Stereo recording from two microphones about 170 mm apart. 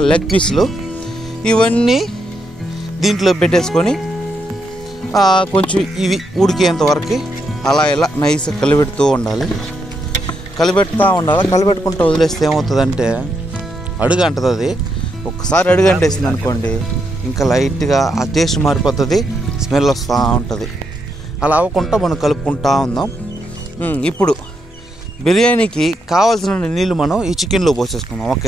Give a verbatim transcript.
Leg పీస్లు ఇవన్నీ దీంట్లో పెట్టేసుకొని కొంచెం ఇవి ఉడికేంత వరకు అలా ఇలా నైస్గా కలిపెడుతూ ఉండాలి. కలిపెడుతూ ఉండాలి. కలిపెట్టుకుంటూ వదిలేస్తే ఏమవుతుందంటే అడుగు అంటుంది. అది ఒక్కసారి అడుగు అంటేసింది అనుకోండి ఇంకా లైట్గా ఆ టేస్ట్ మారిపోతుంది, స్మెల్ వస్తూ ఉంటుంది. అలా అవ్వకుండా మనం కలుపుకుంటూ ఉందాం. ఇప్పుడు బిర్యానీకి కావాల్సిన నీళ్ళు మనం ఈ చికెన్లో పోసేసుకుందాం. ఓకే,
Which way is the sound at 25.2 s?
5° left (ahead or behind).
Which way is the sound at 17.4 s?
Centre (ahead or behind).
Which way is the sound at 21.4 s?
10° right (ahead or behind).